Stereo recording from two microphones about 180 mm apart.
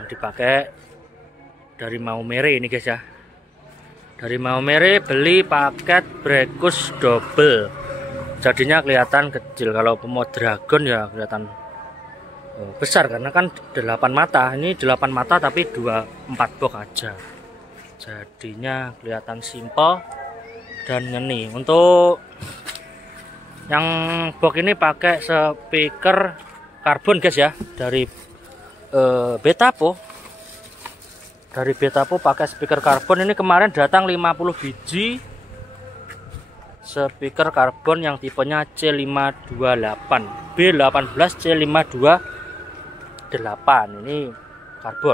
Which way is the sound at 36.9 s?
5° right (ahead or behind).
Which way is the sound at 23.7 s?
15° right (ahead or behind).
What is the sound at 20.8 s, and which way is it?
Speech, 10° left (ahead or behind).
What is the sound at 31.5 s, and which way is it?
Speech, 10° right (ahead or behind).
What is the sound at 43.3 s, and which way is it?
A man's voice, 5° right (ahead or behind).